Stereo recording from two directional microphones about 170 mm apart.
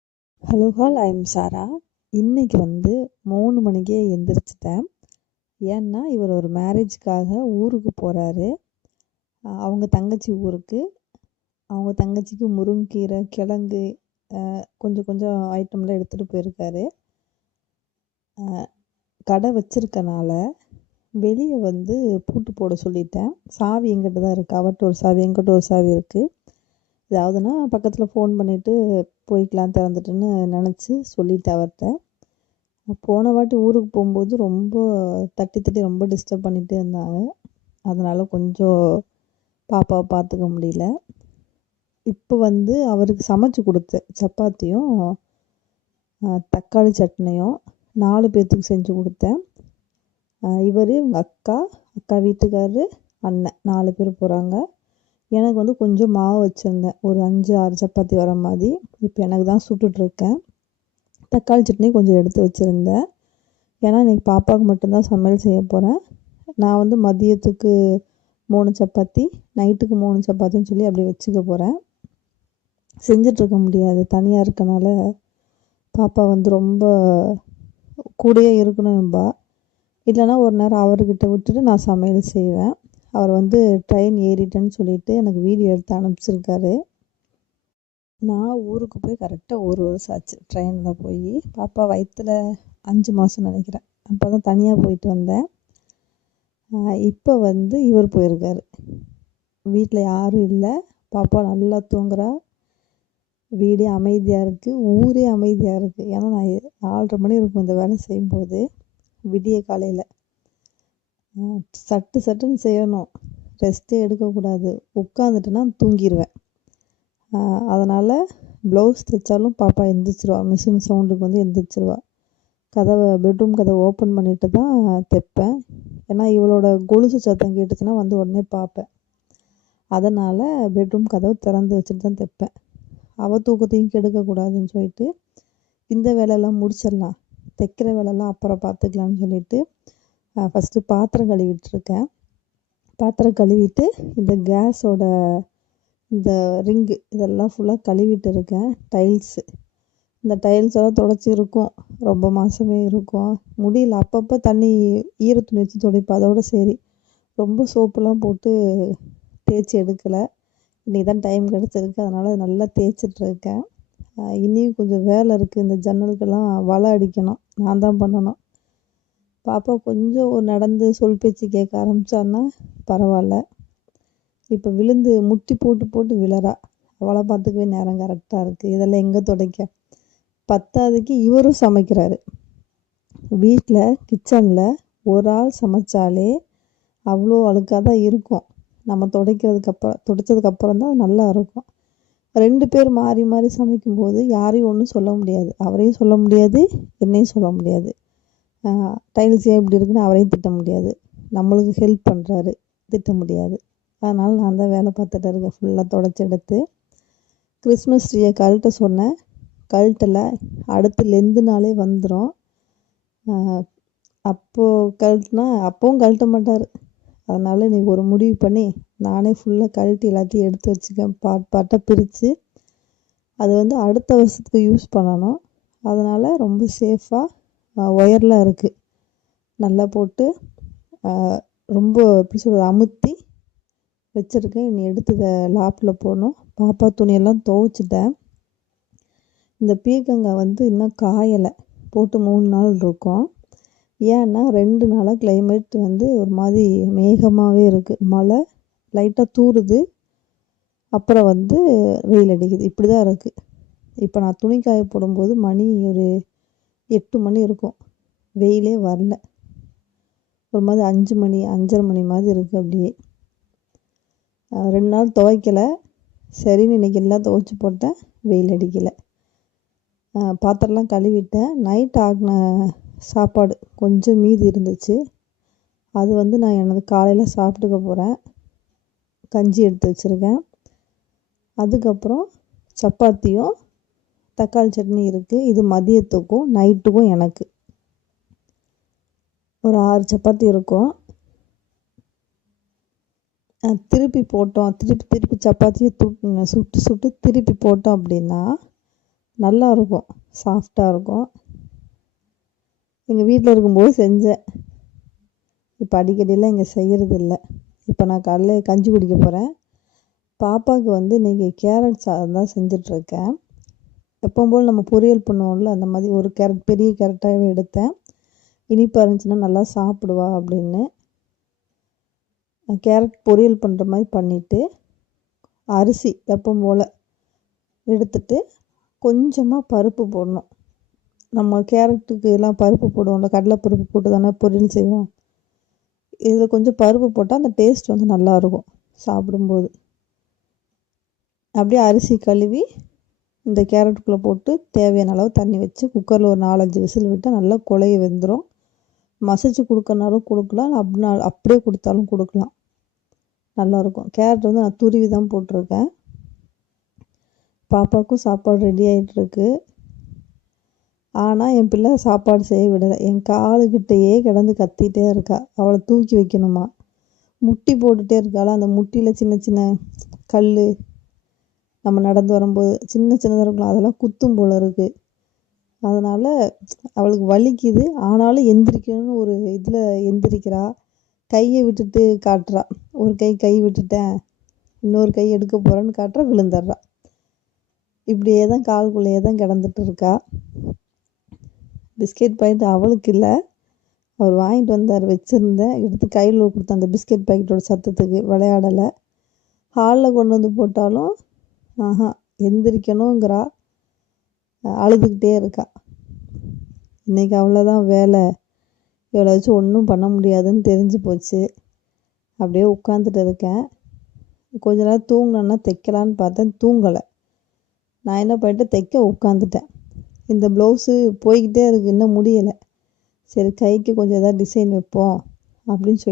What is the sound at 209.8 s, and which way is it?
A woman's voice, 50° left (ahead or behind).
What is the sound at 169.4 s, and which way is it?
Speech, 20° left (ahead or behind).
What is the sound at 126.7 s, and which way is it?
Speech, 25° left (ahead or behind).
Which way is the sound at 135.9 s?
50° left (ahead or behind).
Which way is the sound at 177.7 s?
45° left (ahead or behind).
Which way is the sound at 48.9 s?
25° left (ahead or behind).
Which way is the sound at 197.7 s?
55° left (ahead or behind).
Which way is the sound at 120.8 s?
30° left (ahead or behind).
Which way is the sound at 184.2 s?
30° left (ahead or behind).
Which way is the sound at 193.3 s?
45° left (ahead or behind).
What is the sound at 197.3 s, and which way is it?
Speech, 30° left (ahead or behind).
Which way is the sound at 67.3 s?
50° left (ahead or behind).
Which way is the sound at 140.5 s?
30° left (ahead or behind).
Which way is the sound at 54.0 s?
25° left (ahead or behind).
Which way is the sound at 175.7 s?
30° left (ahead or behind).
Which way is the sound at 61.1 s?
50° left (ahead or behind).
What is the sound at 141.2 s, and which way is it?
Speech, 55° left (ahead or behind).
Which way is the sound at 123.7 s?
30° left (ahead or behind).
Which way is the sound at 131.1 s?
30° left (ahead or behind).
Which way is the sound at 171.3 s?
10° left (ahead or behind).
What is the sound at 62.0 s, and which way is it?
Speech, 55° left (ahead or behind).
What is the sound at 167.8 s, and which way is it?
Speech, 30° left (ahead or behind).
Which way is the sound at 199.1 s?
50° left (ahead or behind).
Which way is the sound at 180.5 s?
50° left (ahead or behind).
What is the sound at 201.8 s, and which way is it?
A woman's voice, 55° left (ahead or behind).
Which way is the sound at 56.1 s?
25° left (ahead or behind).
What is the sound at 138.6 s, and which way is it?
Speech, 50° left (ahead or behind).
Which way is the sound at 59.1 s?
50° left (ahead or behind).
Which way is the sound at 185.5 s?
25° left (ahead or behind).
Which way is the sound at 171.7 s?
25° left (ahead or behind).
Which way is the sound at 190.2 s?
30° left (ahead or behind).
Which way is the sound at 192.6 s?
25° left (ahead or behind).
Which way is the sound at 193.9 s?
25° left (ahead or behind).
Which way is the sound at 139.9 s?
50° left (ahead or behind).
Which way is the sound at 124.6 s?
35° left (ahead or behind).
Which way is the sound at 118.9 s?
50° left (ahead or behind).